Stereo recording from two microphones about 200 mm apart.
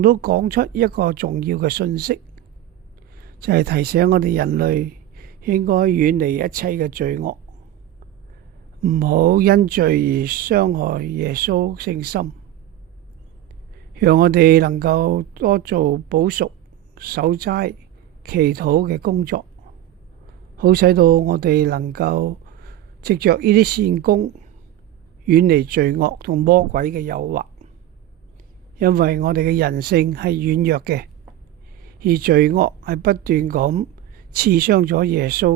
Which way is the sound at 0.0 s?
50° right (ahead or behind).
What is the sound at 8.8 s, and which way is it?
Speech, 40° right (ahead or behind).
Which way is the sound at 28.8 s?
45° right (ahead or behind).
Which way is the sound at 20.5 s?
50° right (ahead or behind).